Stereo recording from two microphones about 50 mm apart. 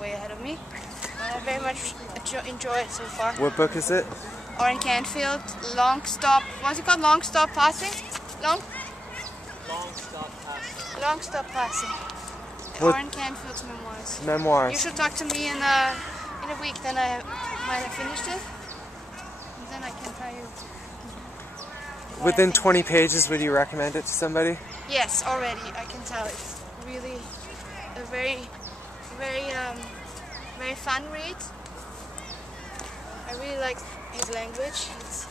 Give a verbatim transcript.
Way ahead of me. I very much enjoy it so far. What book is it? Orange Canfield, long stop. What's it called? Long stop passing? Long? Long stop passing. Long stop passing. Orange Canfield's memoirs. Memoirs. You should talk to me in a in a week. Then I might have finished it, and then I can tell you. Within twenty pages, would you recommend it to somebody? Yes, already. I can tell it's really a very, very, um, very fun read. I really like his language. It's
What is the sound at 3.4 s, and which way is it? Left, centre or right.
Speech, left.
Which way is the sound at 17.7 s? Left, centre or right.
Centre.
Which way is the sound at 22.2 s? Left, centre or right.
Left.